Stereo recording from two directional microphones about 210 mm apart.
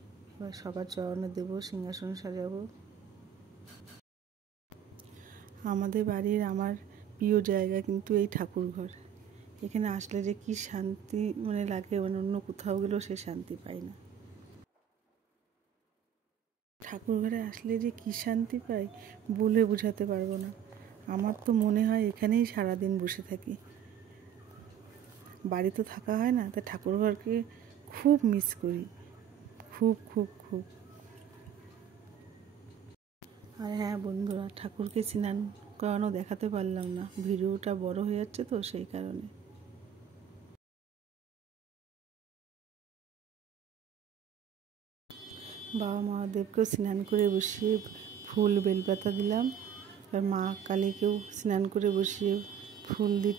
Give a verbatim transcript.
এবার সবার চরণে দেব, সিংহাসন সাজাবো। আমাদের বাড়ির আমার প্রিয় জায়গা কিন্তু এই ঠাকুরঘর। এখানে আসলে যে কি শান্তি মনে লাগে, মানে অন্য কোথাও গেলেও সে শান্তি পাই না। ঠাকুর ঘরে আসলে যে কি শান্তি পাই বলে বোঝাতে পারবো না। আমার তো মনে হয় এখানেই সারাদিন বসে থাকি। বাড়ি তো থাকা হয় না, তাই ঠাকুর ঘরকে খুব মিস করি, খুব খুব খুব। আর হ্যাঁ বন্ধুরা, ঠাকুরকে স্নান করানো দেখাতে পারলাম না, ভিডিওটা বড় হয়ে যাচ্ছে তো সেই কারণে। বাবা মহাদেবকেও স্নান করে বসিয়ে ফুল বেলপাতা দিলাম। আর মা কালীকেও স্নান করে বসিয়ে ফুল দি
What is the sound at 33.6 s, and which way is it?
Speech, 20° right (ahead or behind).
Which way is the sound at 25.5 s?
45° right (ahead or behind).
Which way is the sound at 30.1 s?
45° right (ahead or behind).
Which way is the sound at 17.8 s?
40° right (ahead or behind).